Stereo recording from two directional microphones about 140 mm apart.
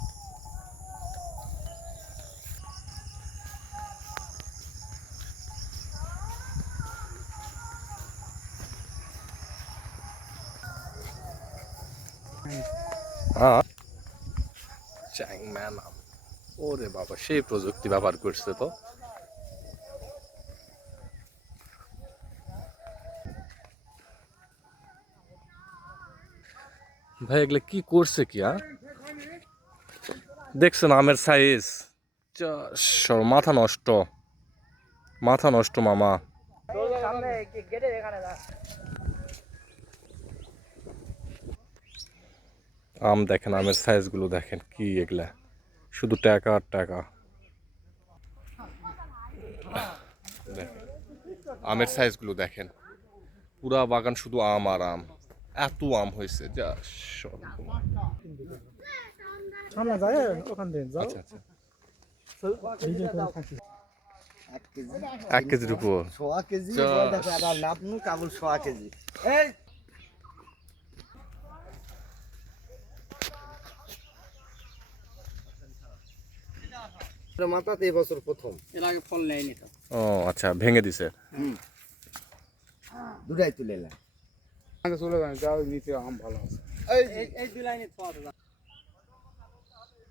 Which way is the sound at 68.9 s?
70° right (ahead or behind).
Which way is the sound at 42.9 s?
20° left (ahead or behind).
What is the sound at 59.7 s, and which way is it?
Speech, 20° left (ahead or behind).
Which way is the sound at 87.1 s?
20° left (ahead or behind).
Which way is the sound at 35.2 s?
20° left (ahead or behind).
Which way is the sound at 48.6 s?
35° right (ahead or behind).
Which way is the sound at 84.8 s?
5° left (ahead or behind).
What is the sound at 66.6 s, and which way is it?
Speech, 30° right (ahead or behind).